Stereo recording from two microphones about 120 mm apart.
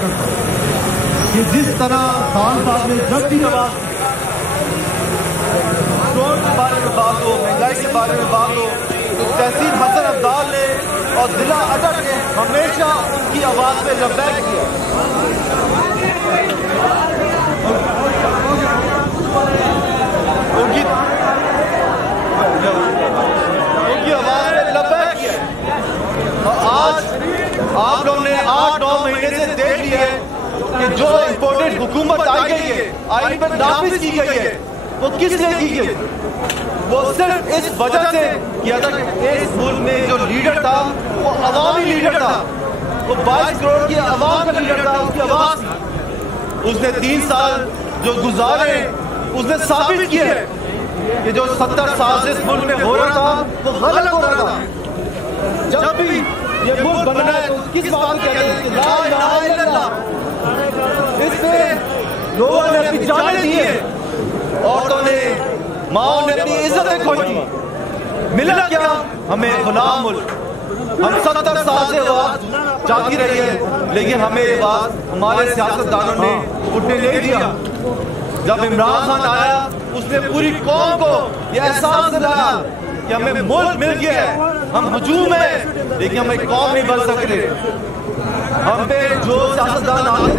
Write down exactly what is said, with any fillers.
कि जिस तरह खान साहब ने जब भी आवाज पेट्रोल के बारे में बात हो, महंगाई के बारे में बात हो, तो तहसील हसन अब्दाल ने और जिला अटक ने हमेशा उनकी आवाज पे लबैक किया। उनकी उनकी आवाज पे लबैक किया। और आज आप लोगों ने आठ नौ महीने से देख लिया कि जो इम्पोर्टेड हुकूमत आई गई है, आइन पर नाफिज की गई है, वो किस लिए की गई? वो सिर्फ इस वजह से किया था कि इस मुल्क में जो लीडर था वो अवामी लीडर था, वो बाईस करोड़ की आवाम का लीडर था, उसकी आवाज थी। उसने तीन साल जो गुजारे उसने साबित किया है कि जो सत्तर साल से इस मुल्क में हो रहा था वो गलत हो रहा था। जब भी ये मुल्क बनना है तो किस बात कहते हैं कि ला इलाहा इल्लल्लाह, इसमें लोगों ने अपनी जानें दी है, औरतों ने, माओ ने अपनी इज्जतें खोई थी। मिला क्या? हमें गुलाम मुल्क। हम सत्तर साल से आवाज जाती रही है, लेकिन हमें ये बात हमारे सियासतदानों ने उठने नहीं दिया। जब इमरान खान आया उसने पूरी कौम को यह एहसास दिलाया कि हमें मुल्क मिल गया है, हम हजूम है, लेकिन हमें कौम नहीं बन सकते। हम पे जो सियासतदान आते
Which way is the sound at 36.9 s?
Centre (ahead or behind).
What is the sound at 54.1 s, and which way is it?
A man's voice, 25° left (ahead or behind).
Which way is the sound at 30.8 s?
Centre (ahead or behind).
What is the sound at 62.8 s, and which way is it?
A man's voice, centre (ahead or behind).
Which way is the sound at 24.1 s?
Centre (ahead or behind).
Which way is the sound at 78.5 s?
5° right (ahead or behind).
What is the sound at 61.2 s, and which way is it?
A man's voice, 30° left (ahead or behind).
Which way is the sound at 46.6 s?
Centre (ahead or behind).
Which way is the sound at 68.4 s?
Centre (ahead or behind).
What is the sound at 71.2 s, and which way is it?
A man's voice, centre (ahead or behind).